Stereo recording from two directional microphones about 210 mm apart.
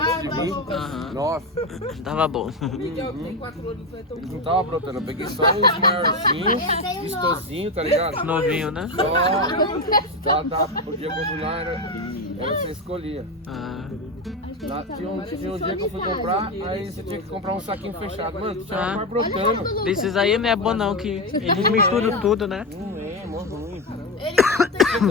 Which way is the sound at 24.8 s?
Centre (ahead or behind).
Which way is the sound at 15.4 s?
25° right (ahead or behind).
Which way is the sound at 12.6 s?
30° right (ahead or behind).